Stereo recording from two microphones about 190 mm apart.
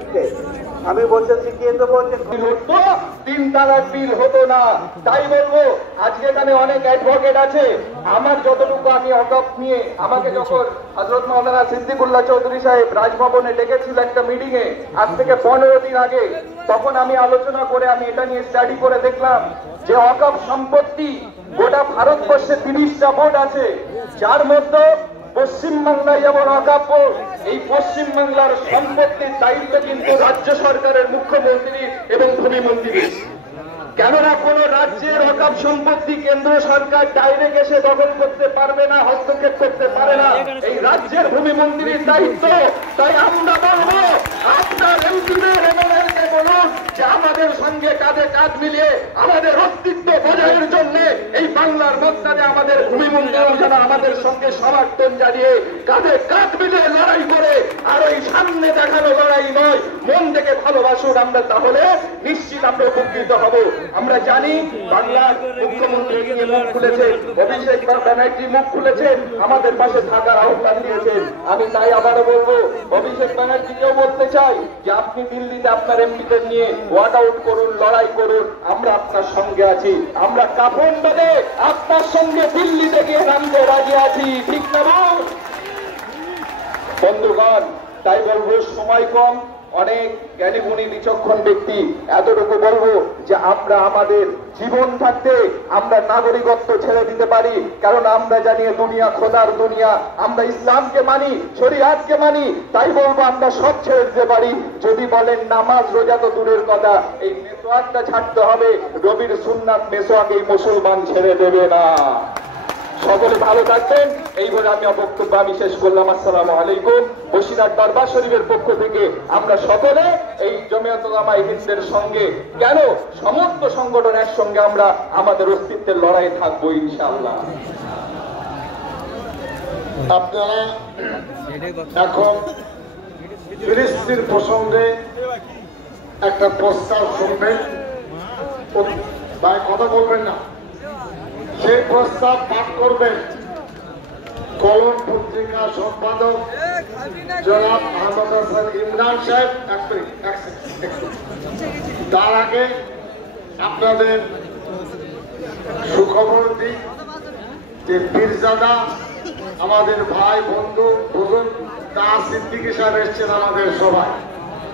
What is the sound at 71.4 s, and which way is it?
A man's voice, 30° right (ahead or behind).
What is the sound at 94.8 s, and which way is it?
A man's voice, 20° right (ahead or behind).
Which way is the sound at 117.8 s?
30° right (ahead or behind).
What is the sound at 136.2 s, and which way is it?
A man's voice, 35° right (ahead or behind).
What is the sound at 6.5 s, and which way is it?
A man's voice, 35° right (ahead or behind).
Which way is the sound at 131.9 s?
35° right (ahead or behind).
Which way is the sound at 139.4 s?
45° right (ahead or behind).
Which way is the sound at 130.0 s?
30° right (ahead or behind).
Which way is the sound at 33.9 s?
50° right (ahead or behind).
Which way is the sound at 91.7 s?
25° right (ahead or behind).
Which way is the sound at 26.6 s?
25° right (ahead or behind).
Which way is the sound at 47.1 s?
50° right (ahead or behind).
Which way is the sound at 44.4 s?
50° right (ahead or behind).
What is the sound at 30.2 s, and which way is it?
A man's voice, 45° right (ahead or behind).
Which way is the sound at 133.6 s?
35° right (ahead or behind).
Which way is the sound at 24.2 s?
10° right (ahead or behind).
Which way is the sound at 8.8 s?
20° right (ahead or behind).